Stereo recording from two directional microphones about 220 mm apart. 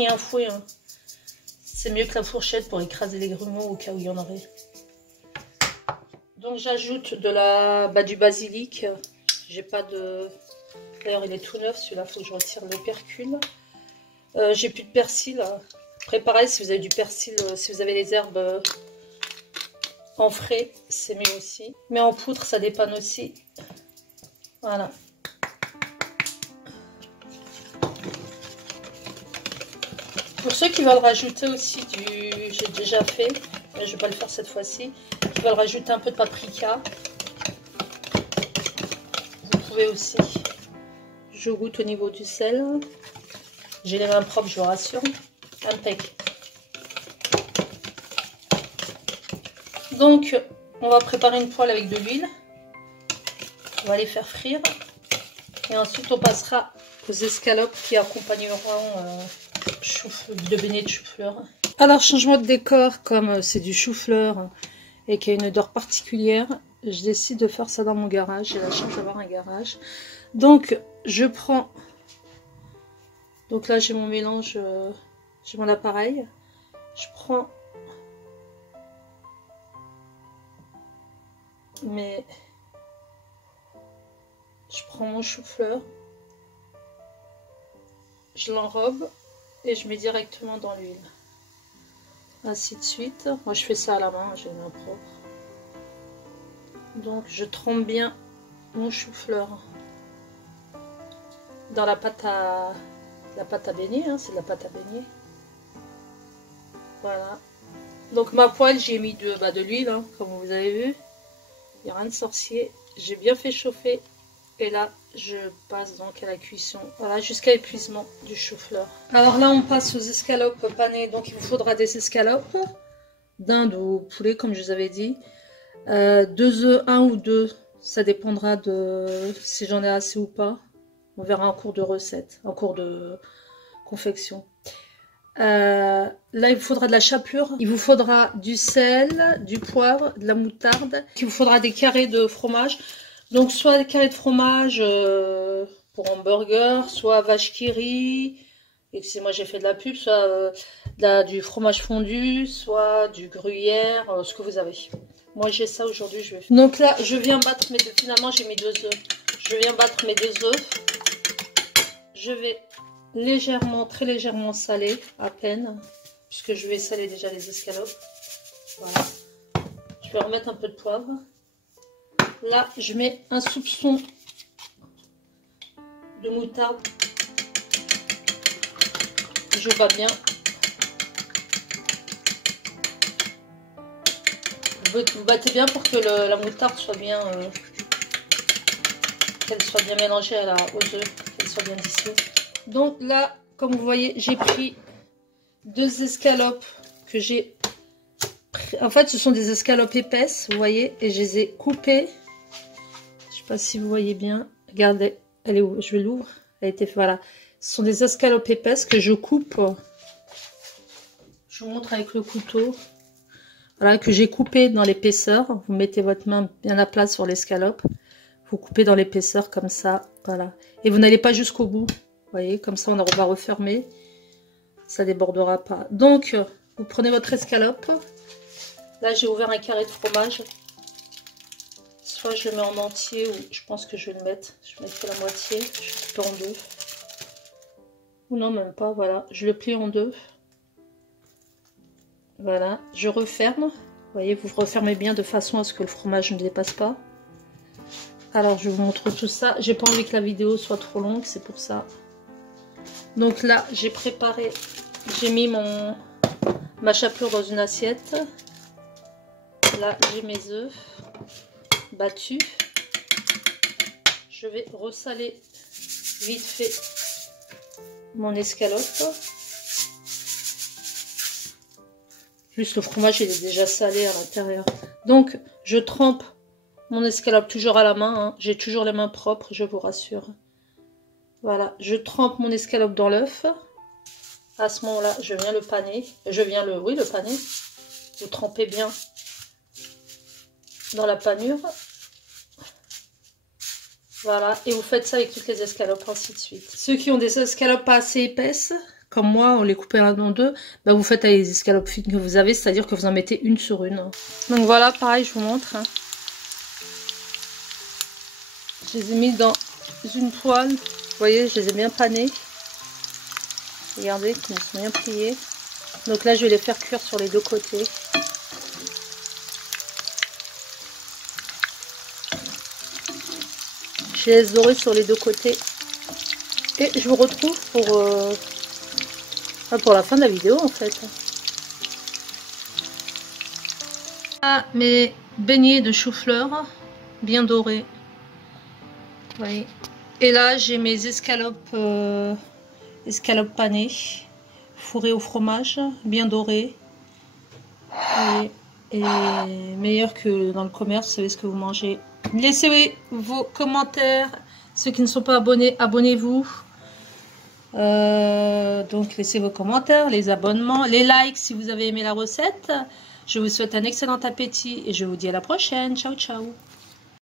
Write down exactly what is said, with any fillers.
Et un fouet, hein. C'est mieux que la fourchette pour écraser les grumeaux au cas où il y en aurait. Donc j'ajoute de la bah, du basilic. J'ai pas de... D'ailleurs il est tout neuf celui-là, il faut que je retire l'opercule. Euh, J'ai plus de persil. Après pareil, si vous avez du persil, si vous avez les herbes en frais, c'est mieux aussi. Mais en poudre, ça dépanne aussi. Voilà. Pour ceux qui veulent rajouter aussi du... J'ai déjà fait, mais je ne vais pas le faire cette fois-ci. Qui veulent rajouter un peu de paprika. Vous pouvez aussi. Je goûte au niveau du sel. J'ai les mains propres, je vous rassure. Impec. Donc, on va préparer une poêle avec de l'huile. On va les faire frire. Et ensuite, on passera aux escalopes qui accompagneront euh, chou, de beignets de chou-fleur. Alors, changement de décor, comme c'est du chou-fleur et qu'il y a une odeur particulière, je décide de faire ça dans mon garage. J'ai la chance d'avoir un garage. Donc, je prends... Donc là, j'ai mon mélange, euh, j'ai mon appareil. Je prends mes... Je prends mon chou-fleur. Je l'enrobe et je mets directement dans l'huile. Ainsi de suite. Moi, je fais ça à la main, j'ai les mains propres. Donc, je trempe bien mon chou-fleur dans la pâte à... La pâte à beignet, hein, c'est de la pâte à beignet. Voilà. Donc ma poêle, j'ai mis de, bah, de l'huile, hein, comme vous avez vu. Il n'y a rien de sorcier. J'ai bien fait chauffer. Et là, je passe donc à la cuisson. Voilà, jusqu'à épuisement du chou-fleur. Alors là, on passe aux escalopes panées. Donc il vous faudra des escalopes dinde ou poulet, comme je vous avais dit. Euh, deux œufs, un ou deux. Ça dépendra de si j'en ai assez ou pas. On verra en cours de recette, en cours de confection. Euh, là, il vous faudra de la chapelure. Il vous faudra du sel, du poivre, de la moutarde. Il vous faudra des carrés de fromage. Donc, soit des carrés de fromage euh, pour hamburger, soit vache qui rit. Et si moi j'ai fait de la pub, soit euh, de la, du fromage fondu, soit du gruyère, euh, ce que vous avez. Moi, j'ai ça aujourd'hui. Je vais faire. Donc là, je viens battre mes deux. Finalement, j'ai mis deux œufs. Je viens battre mes deux œufs. Je vais légèrement, très légèrement saler, à peine, puisque je vais saler déjà les escalopes. Voilà. Je vais remettre un peu de poivre. Là, je mets un soupçon de moutarde. Je bats bien. Vous battez bien pour que le, la moutarde soit bien, euh, qu'elle soit bien mélangée à la, aux œufs. Soit bien dissous. Donc là, comme vous voyez, j'ai pris Deux escalopes que j'ai... En fait, ce sont des escalopes épaisses, vous voyez, et je les ai coupées. Je sais pas si vous voyez bien. Regardez, elle est où? Je vais l'ouvrir. Elle a été... Voilà. Ce sont des escalopes épaisses que je coupe. Je vous montre avec le couteau. Voilà, que j'ai coupé dans l'épaisseur. Vous mettez votre main bien à plat sur l'escalope. Vous coupez dans l'épaisseur comme ça. Voilà. Et vous n'allez pas jusqu'au bout. Vous voyez, comme ça, on va refermer. Ça débordera pas. Donc, vous prenez votre escalope. Là, j'ai ouvert un carré de fromage. Soit je le mets en entier, ou je pense que je vais le mettre. Je vais mettre la moitié. Je le plie en deux. Ou non, même pas. Voilà. Je le plie en deux. Voilà. Je referme. Vous voyez, vous refermez bien de façon à ce que le fromage ne dépasse pas. Alors, je vous montre tout ça. J'ai pas envie que la vidéo soit trop longue, c'est pour ça. Donc là, j'ai préparé, j'ai mis mon ma chapelure dans une assiette. Là, j'ai mes œufs battus. Je vais ressaler vite fait mon escalope. Juste le fromage, il est déjà salé à l'intérieur. Donc, je trempe mon escalope toujours à la main. Hein. J'ai toujours les mains propres, je vous rassure. Voilà, je trempe mon escalope dans l'œuf. À ce moment-là, je viens le paner. Je viens le, oui, le paner. Vous trempez bien dans la panure. Voilà, et vous faites ça avec toutes les escalopes, ainsi de suite. Ceux qui ont des escalopes pas assez épaisses, comme moi, on les coupe en deux, ben vous faites avec les escalopes fines que vous avez, c'est-à-dire que vous en mettez une sur une. Donc voilà, pareil, je vous montre. Hein. Je les ai mis dans une poêle. Vous voyez, je les ai bien panés. Regardez, ils sont bien pliés. Donc là, je vais les faire cuire sur les deux côtés. Je les laisse dorer sur les deux côtés. Et je vous retrouve pour, euh, pour la fin de la vidéo, en fait. Ah, mes beignets de chou-fleur, bien dorés. Vous voyez. Et là, j'ai mes escalopes, euh, escalopes panées, fourrées au fromage, bien dorées. Et, et meilleures que dans le commerce, vous savez ce que vous mangez. Laissez vos commentaires. Ceux qui ne sont pas abonnés, abonnez-vous. Euh, donc, laissez vos commentaires, les abonnements, les likes si vous avez aimé la recette. Je vous souhaite un excellent appétit et je vous dis à la prochaine. Ciao, ciao.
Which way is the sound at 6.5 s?
30° left (ahead or behind).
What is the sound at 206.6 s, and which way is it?
Speech, 35° left (ahead or behind).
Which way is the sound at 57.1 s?
35° left (ahead or behind).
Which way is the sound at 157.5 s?
5° right (ahead or behind).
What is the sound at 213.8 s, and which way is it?
Speech, 45° left (ahead or behind).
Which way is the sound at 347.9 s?
25° left (ahead or behind).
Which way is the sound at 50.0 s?
25° left (ahead or behind).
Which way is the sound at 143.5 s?
30° left (ahead or behind).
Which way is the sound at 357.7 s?
35° left (ahead or behind).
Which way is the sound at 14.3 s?
30° left (ahead or behind).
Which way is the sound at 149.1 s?
30° left (ahead or behind).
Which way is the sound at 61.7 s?
25° left (ahead or behind).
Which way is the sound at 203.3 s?
35° left (ahead or behind).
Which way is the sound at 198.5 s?
40° left (ahead or behind).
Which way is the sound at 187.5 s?
Centre (ahead or behind).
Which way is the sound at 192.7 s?
35° left (ahead or behind).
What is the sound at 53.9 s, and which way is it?
Speech, 30° left (ahead or behind).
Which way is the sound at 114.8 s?
45° left (ahead or behind).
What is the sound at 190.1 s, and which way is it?
Dishes, 25° left (ahead or behind).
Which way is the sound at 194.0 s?
40° left (ahead or behind).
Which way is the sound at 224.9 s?
45° left (ahead or behind).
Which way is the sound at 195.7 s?
35° left (ahead or behind).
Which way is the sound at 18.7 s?
5° left (ahead or behind).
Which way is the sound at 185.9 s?
25° left (ahead or behind).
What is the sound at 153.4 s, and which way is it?
Speech, 30° left (ahead or behind).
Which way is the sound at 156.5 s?
45° left (ahead or behind).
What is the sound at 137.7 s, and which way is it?
Speech, 45° left (ahead or behind).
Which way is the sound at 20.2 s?
30° left (ahead or behind).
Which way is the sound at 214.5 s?
35° left (ahead or behind).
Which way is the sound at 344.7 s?
30° left (ahead or behind).